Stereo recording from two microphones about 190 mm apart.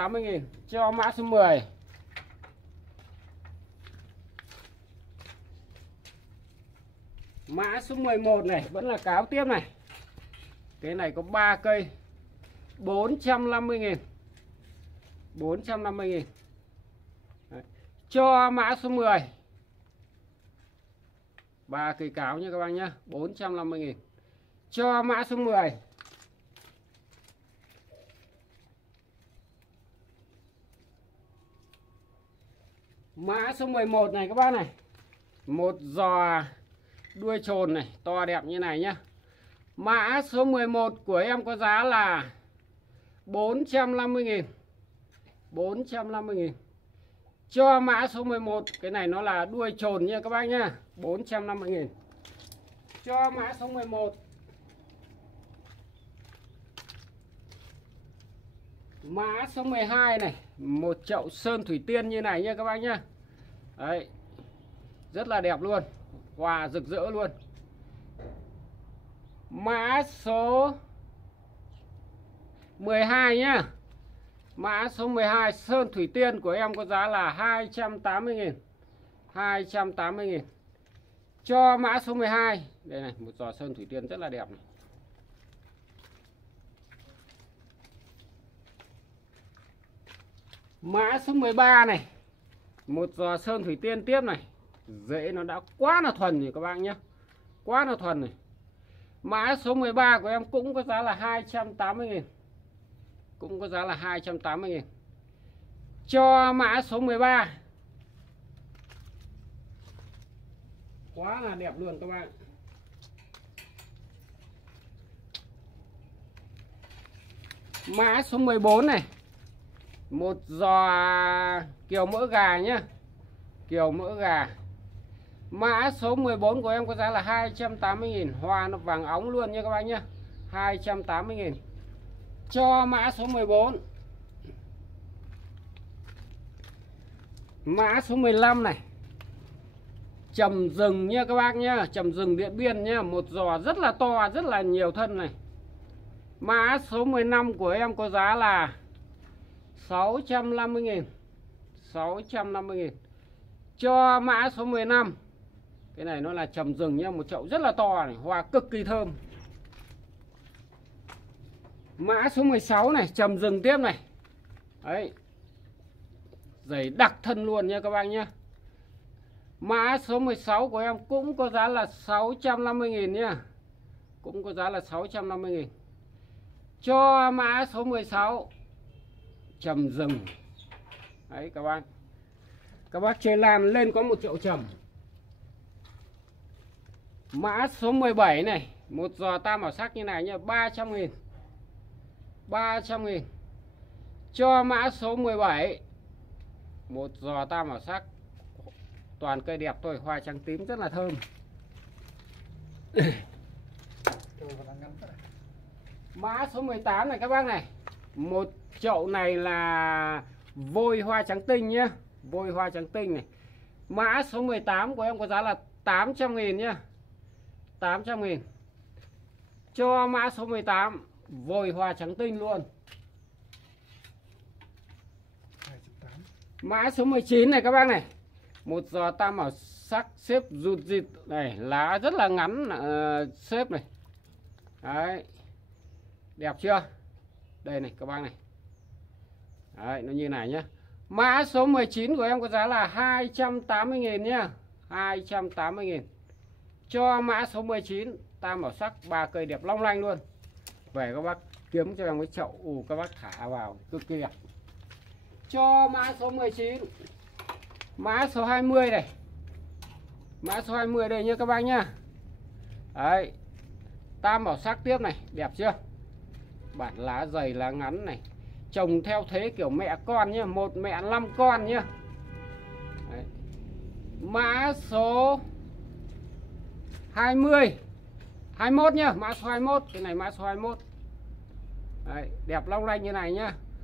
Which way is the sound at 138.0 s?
40° left (ahead or behind).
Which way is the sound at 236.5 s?
5° right (ahead or behind).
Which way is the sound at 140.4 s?
Centre (ahead or behind).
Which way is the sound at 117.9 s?
35° right (ahead or behind).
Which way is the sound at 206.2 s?
20° right (ahead or behind).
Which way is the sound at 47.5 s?
Centre (ahead or behind).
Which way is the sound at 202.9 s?
60° left (ahead or behind).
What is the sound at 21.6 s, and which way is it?
Speech, 5° right (ahead or behind).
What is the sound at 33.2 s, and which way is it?
Speech, 65° left (ahead or behind).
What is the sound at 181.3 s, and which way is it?
Speech, 10° right (ahead or behind).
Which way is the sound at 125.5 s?
5° right (ahead or behind).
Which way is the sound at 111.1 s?
50° right (ahead or behind).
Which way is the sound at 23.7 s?
5° right (ahead or behind).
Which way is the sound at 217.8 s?
5° left (ahead or behind).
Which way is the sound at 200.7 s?
20° left (ahead or behind).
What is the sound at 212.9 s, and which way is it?
Speech, 10° left (ahead or behind).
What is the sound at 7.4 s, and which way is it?
A man's voice, 60° left (ahead or behind).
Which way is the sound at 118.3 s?
25° right (ahead or behind).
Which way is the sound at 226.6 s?
40° left (ahead or behind).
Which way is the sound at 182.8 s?
25° left (ahead or behind).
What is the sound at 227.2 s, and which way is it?
Speech, 25° left (ahead or behind).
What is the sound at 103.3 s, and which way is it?
Speech, 5° right (ahead or behind).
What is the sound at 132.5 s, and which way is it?
Speech, 25° right (ahead or behind).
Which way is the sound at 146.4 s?
Centre (ahead or behind).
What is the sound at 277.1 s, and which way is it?
Speech, 5° left (ahead or behind).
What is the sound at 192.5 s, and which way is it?
Speech, centre (ahead or behind).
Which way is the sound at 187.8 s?
5° left (ahead or behind).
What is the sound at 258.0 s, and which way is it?
A woman's voice, 10° right (ahead or behind).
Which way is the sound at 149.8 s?
Centre (ahead or behind).